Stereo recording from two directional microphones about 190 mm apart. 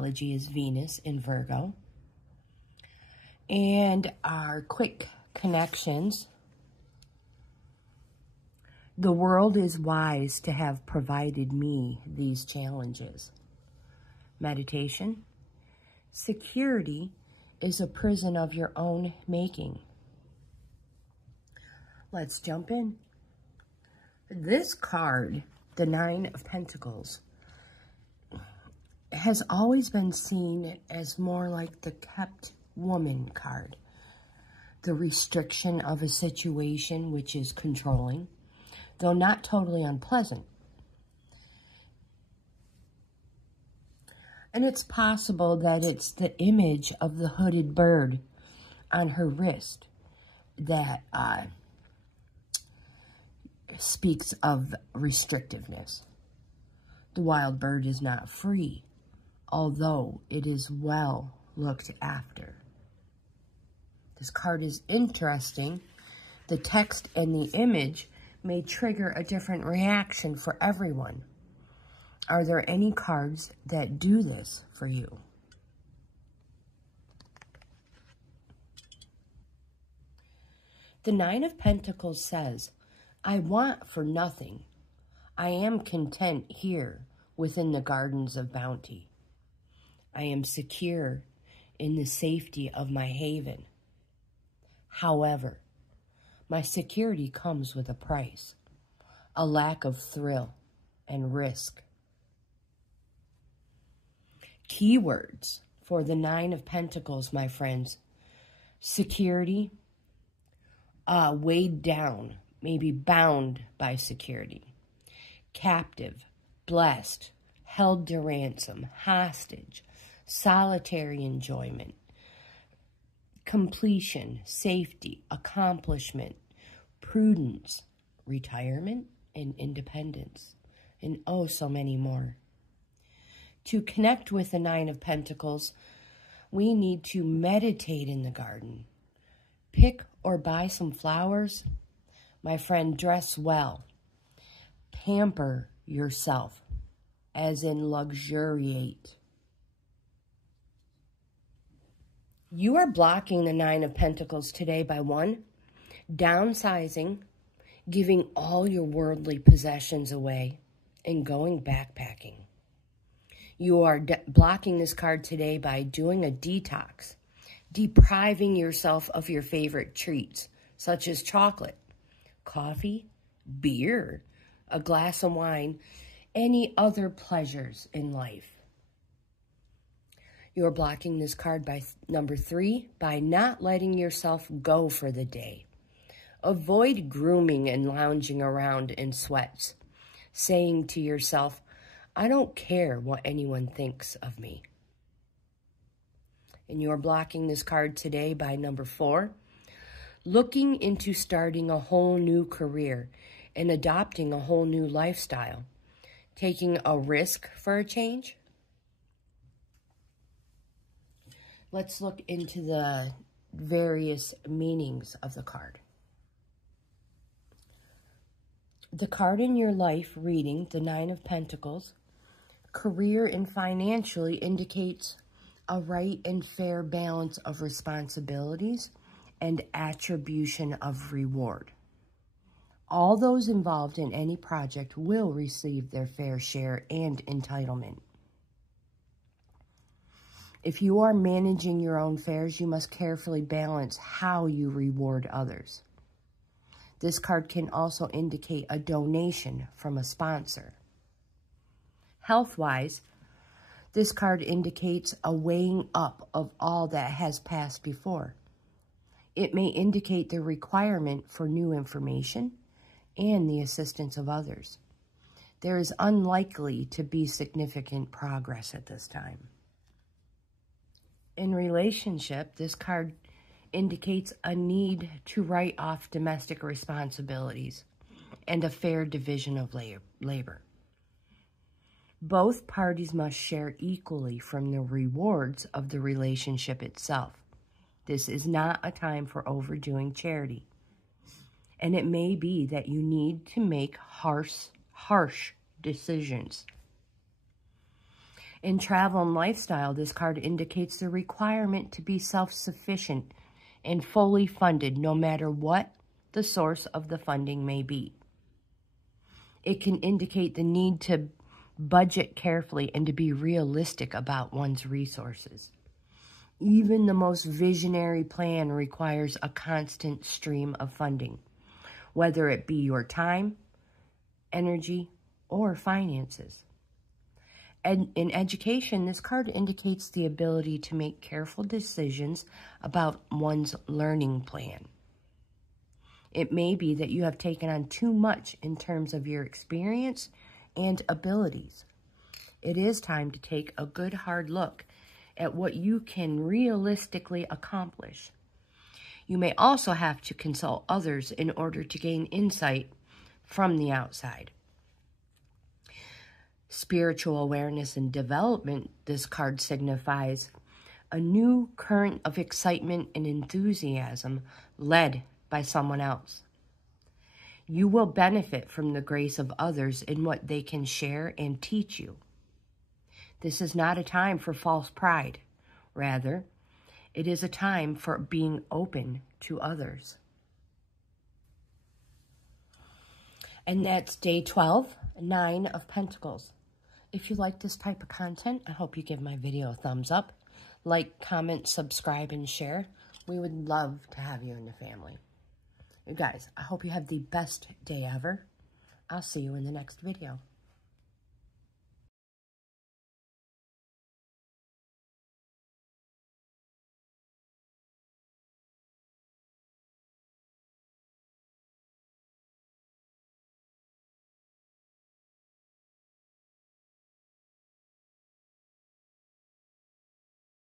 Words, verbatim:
is Venus in Virgo. And our quick connections. The world is wise to have provided me these challenges. Meditation. Security is a prison of your own making. Let's jump in. This card, the Nine of Pentacles, has always been seen as more like the kept woman card. The restriction of a situation which is controlling, though not totally unpleasant. And it's possible that it's the image of the hooded bird on her wrist that uh, speaks of restrictiveness. The wild bird is not free, although it is well looked after. This card is interesting. The text and the image may trigger a different reaction for everyone. Are there any cards that do this for you? The Nine of Pentacles says, I want for nothing. I am content here within the gardens of bounty. I am secure in the safety of my haven. However, my security comes with a price, a lack of thrill and risk. Keywords for the Nine of Pentacles, my friends. Security, uh, weighed down, maybe bound by security. Captive, blessed, held to ransom, hostage, solitary enjoyment, completion, safety, accomplishment, prudence, retirement, and independence, and oh, so many more. To connect with the Nine of Pentacles, we need to meditate in the garden. Pick or buy some flowers. My friend, dress well. Pamper yourself, as in luxuriate. You are blocking the Nine of Pentacles today by one, downsizing, giving all your worldly possessions away, and going backpacking. You are blocking this card today by doing a detox, depriving yourself of your favorite treats, such as chocolate, coffee, beer, a glass of wine, any other pleasures in life. You are blocking this card by number three, by not letting yourself go for the day. Avoid grooming and lounging around in sweats, saying to yourself, I don't care what anyone thinks of me. And you're blocking this card today by number four, looking into starting a whole new career and adopting a whole new lifestyle, taking a risk for a change. Let's look into the various meanings of the card. The card in your life reading, the Nine of Pentacles, career and financially indicates a right and fair balance of responsibilities and attribution of reward. All those involved in any project will receive their fair share and entitlement. If you are managing your own affairs, you must carefully balance how you reward others. This card can also indicate a donation from a sponsor. Health-wise, this card indicates a weighing up of all that has passed before. It may indicate the requirement for new information and the assistance of others. There is unlikely to be significant progress at this time. In relationship, this card indicates a need to write off domestic responsibilities and a fair division of labor. Both parties must share equally from the rewards of the relationship itself. This is not a time for overdoing charity. And it may be that you need to make harsh, harsh decisions. In travel and lifestyle, this card indicates the requirement to be self-sufficient and fully funded, no matter what the source of the funding may be. It can indicate the need to budget carefully and to be realistic about one's resources. Even the most visionary plan requires a constant stream of funding, whether it be your time, energy, or finances. And in education, this card indicates the ability to make careful decisions about one's learning plan. It may be that you have taken on too much in terms of your experience and abilities. It is time to take a good hard look at what you can realistically accomplish. You may also have to consult others in order to gain insight from the outside. Spiritual awareness and development, this card signifies a new current of excitement and enthusiasm led by someone else. You will benefit from the grace of others in what they can share and teach you. This is not a time for false pride. Rather, it is a time for being open to others. And that's day twelve, Nine of Pentacles. If you like this type of content, I hope you give my video a thumbs up. Like, comment, subscribe, and share. We would love to have you in the family. You guys, I hope you have the best day ever. I'll see you in the next video.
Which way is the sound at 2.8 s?
40° left (ahead or behind).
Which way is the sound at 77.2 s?
15° left (ahead or behind).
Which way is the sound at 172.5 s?
45° left (ahead or behind).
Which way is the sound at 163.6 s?
55° left (ahead or behind).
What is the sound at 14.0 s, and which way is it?
A woman's voice, 10° left (ahead or behind).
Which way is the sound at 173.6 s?
50° left (ahead or behind).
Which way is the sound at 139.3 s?
40° left (ahead or behind).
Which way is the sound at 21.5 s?
20° left (ahead or behind).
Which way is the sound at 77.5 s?
5° left (ahead or behind).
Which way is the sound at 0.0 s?
40° left (ahead or behind).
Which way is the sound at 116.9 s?
35° left (ahead or behind).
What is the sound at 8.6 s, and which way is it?
Speech, 10° left (ahead or behind).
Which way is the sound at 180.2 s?
55° left (ahead or behind).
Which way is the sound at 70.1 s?
20° left (ahead or behind).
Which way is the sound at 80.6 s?
30° left (ahead or behind).